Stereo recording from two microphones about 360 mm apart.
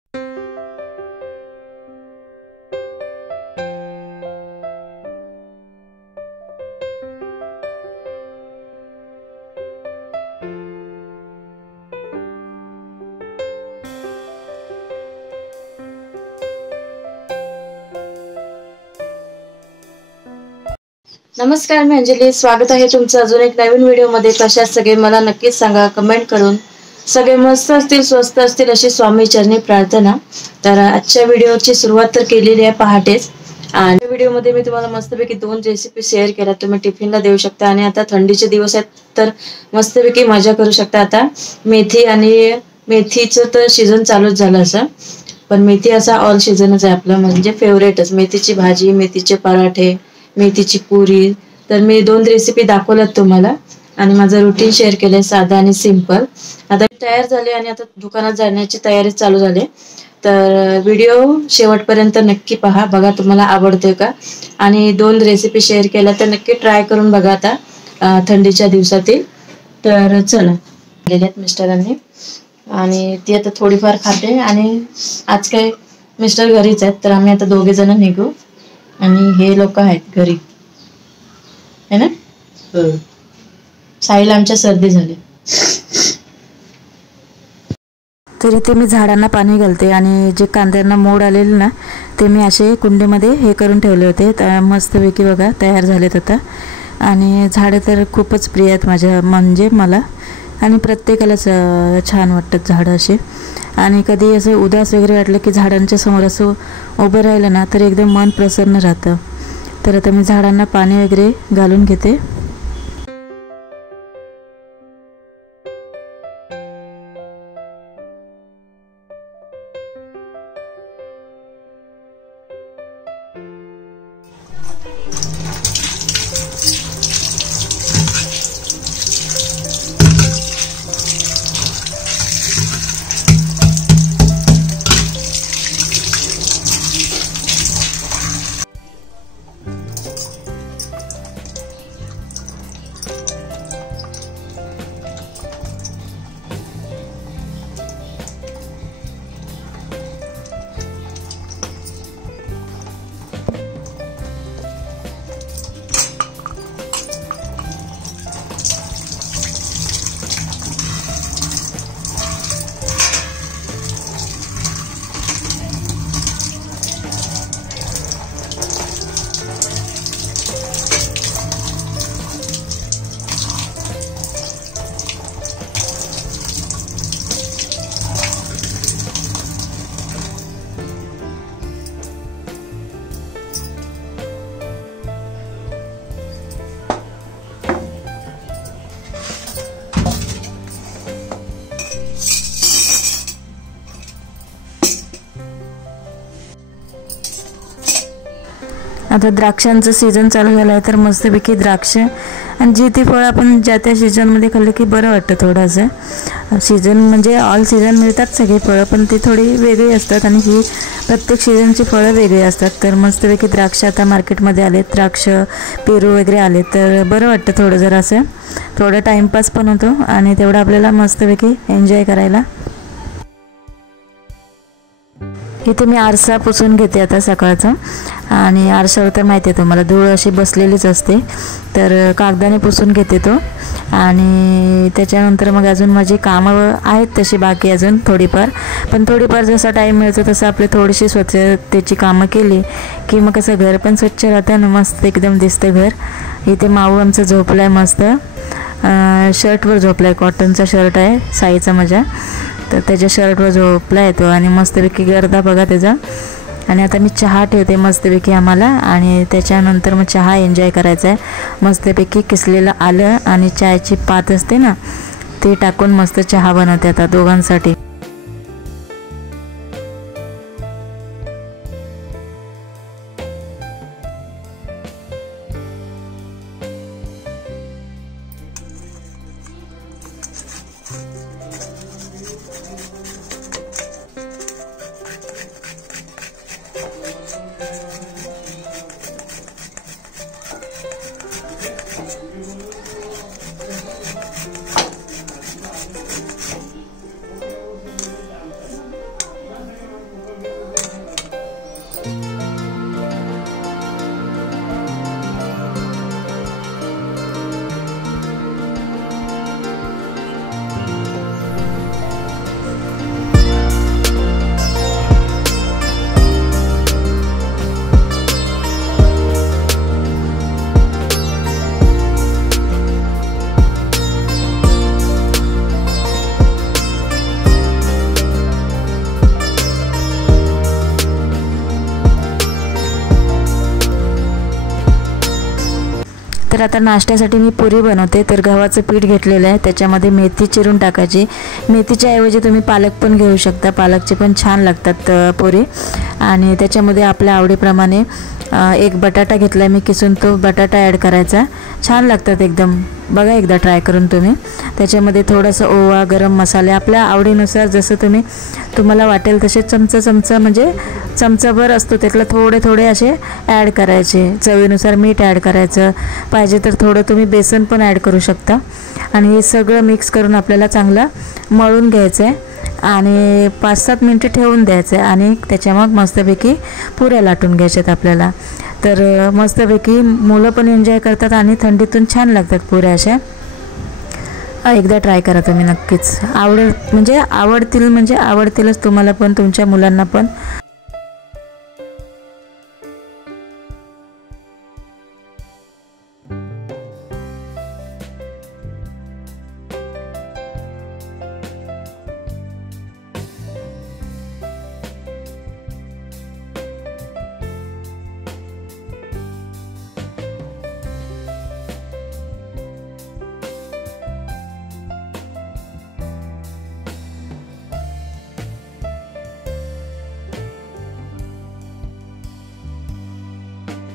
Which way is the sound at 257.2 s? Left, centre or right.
Left.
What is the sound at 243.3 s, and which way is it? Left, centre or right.
Speech, left.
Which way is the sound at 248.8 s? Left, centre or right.
Left.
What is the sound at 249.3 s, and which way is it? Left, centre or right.
Speech, left.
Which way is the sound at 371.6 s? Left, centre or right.
Left.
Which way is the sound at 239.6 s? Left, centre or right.
Left.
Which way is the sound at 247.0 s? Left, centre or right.
Left.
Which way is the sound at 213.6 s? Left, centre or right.
Left.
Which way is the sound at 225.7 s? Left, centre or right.
Left.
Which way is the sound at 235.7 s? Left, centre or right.
Left.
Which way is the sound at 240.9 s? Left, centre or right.
Left.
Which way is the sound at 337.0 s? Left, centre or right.
Left.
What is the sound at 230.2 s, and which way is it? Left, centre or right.
Speech, left.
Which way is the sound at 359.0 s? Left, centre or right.
Left.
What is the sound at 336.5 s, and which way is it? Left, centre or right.
Speech, left.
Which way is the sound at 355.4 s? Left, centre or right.
Left.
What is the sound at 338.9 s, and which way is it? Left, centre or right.
Speech, left.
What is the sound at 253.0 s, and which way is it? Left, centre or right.
Speech, left.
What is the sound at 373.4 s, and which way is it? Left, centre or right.
A woman's voice, left.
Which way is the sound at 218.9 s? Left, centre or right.
Left.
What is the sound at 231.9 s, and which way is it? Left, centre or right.
Speech, left.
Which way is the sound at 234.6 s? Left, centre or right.
Left.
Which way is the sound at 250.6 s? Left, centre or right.
Left.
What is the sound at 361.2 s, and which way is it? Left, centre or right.
A woman's voice, left.